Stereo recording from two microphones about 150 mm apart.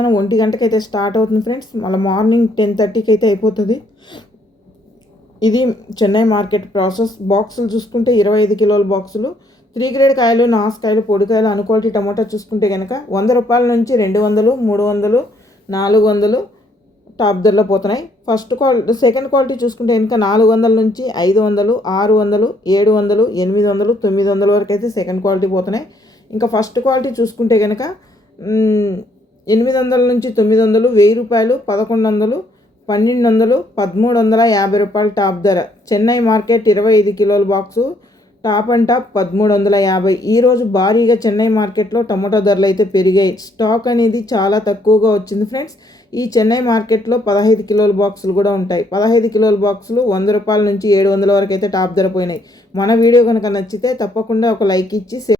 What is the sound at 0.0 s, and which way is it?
A woman's voice, 30° left (ahead or behind).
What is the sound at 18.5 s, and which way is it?
A woman's voice, 25° left (ahead or behind).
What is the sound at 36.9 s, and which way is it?
Speech, 25° left (ahead or behind).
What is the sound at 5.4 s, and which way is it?
A woman's voice, 25° left (ahead or behind).